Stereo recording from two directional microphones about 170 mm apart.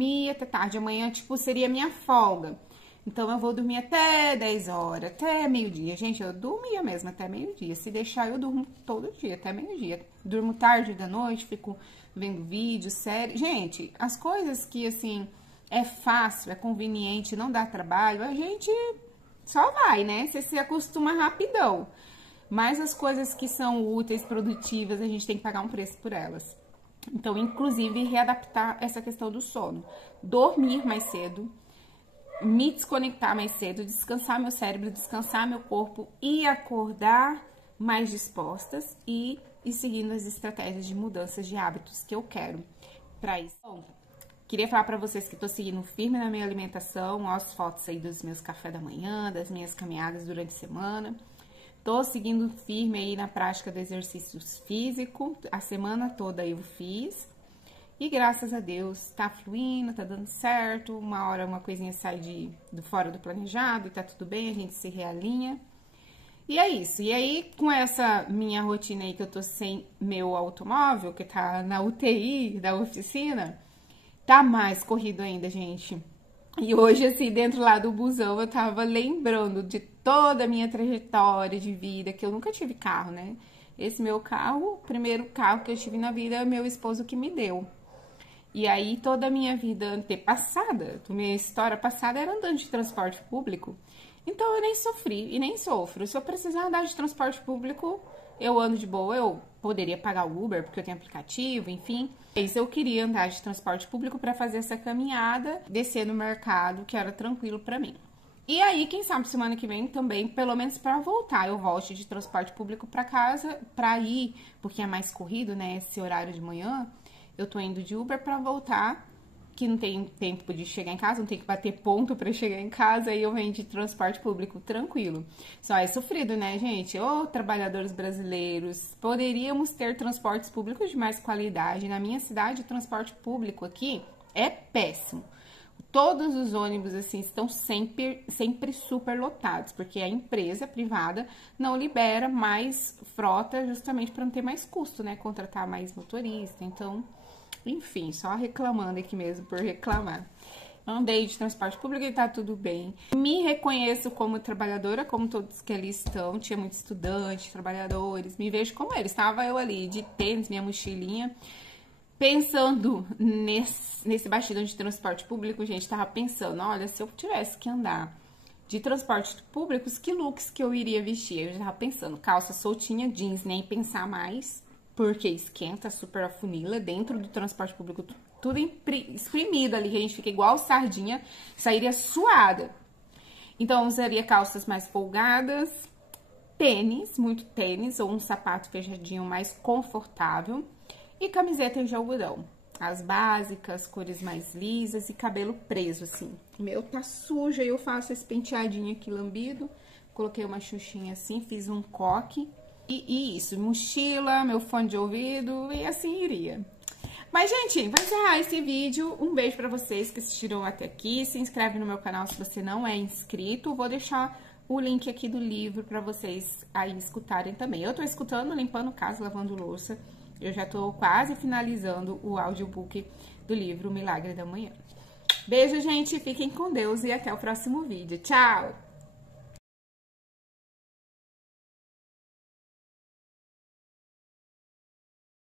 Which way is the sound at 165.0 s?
5° right (ahead or behind).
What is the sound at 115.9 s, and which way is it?
Speech, 5° right (ahead or behind).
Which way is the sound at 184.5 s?
10° right (ahead or behind).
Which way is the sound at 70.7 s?
10° right (ahead or behind).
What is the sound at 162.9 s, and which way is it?
A woman's voice, 10° right (ahead or behind).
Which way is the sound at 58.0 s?
10° right (ahead or behind).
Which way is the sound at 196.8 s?
30° left (ahead or behind).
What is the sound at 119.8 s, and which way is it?
A woman's voice, 5° right (ahead or behind).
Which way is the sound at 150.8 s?
Centre (ahead or behind).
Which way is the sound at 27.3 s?
5° right (ahead or behind).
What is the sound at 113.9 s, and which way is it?
A woman's voice, 30° right (ahead or behind).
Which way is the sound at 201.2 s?
15° right (ahead or behind).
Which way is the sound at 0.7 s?
10° right (ahead or behind).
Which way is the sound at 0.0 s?
10° right (ahead or behind).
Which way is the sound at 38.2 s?
10° right (ahead or behind).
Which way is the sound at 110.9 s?
5° right (ahead or behind).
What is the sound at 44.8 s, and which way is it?
A woman's voice, 10° right (ahead or behind).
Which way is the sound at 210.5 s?
10° right (ahead or behind).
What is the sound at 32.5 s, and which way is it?
A woman's voice, 10° right (ahead or behind).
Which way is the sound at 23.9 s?
10° right (ahead or behind).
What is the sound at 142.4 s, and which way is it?
A woman's voice, 10° right (ahead or behind).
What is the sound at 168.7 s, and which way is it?
A woman's voice, 10° right (ahead or behind).